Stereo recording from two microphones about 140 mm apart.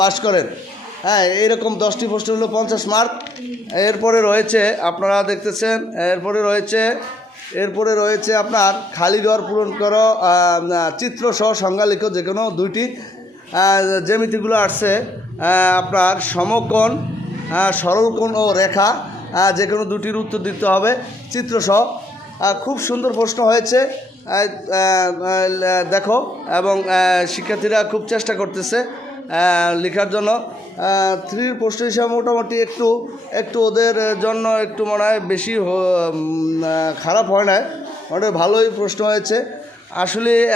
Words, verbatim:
Pass করেন। হ্যাঁ, এইরকম দশটি প্রশ্ন হলো পঞ্চাশ মার্ক। এরপরে রয়েছে আপনারা দেখতেছেন, এরপরে রয়েছে এরপরে রয়েছে আপনার খালি ঘর পূরণ করো, চিত্র সহ সংজ্ঞা লিখো, যে কোনো দুইটি। জ্যামিতিগুলো আসছে আপনার সমকোণ, সরলকোণ ও রেখা, যে কোনো দুটির উত্তর দিতে হবে চিত্র সহ। খুব সুন্দর প্রশ্ন হয়েছে দেখো, এবং শিক্ষার্থীরা খুব চেষ্টা করতেছে লেখার জন্য। থ্রির প্রশ্ন হিসাবে মোটামুটি একটু একটু ওদের জন্য একটু মনে হয় বেশি খারাপ হয় না, ওটা ভালোই প্রশ্ন হয়েছে আসলে।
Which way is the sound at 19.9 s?
10° left (ahead or behind).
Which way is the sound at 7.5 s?
20° left (ahead or behind).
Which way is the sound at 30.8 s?
25° left (ahead or behind).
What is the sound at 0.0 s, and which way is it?
A man's voice, 30° left (ahead or behind).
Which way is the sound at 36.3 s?
25° left (ahead or behind).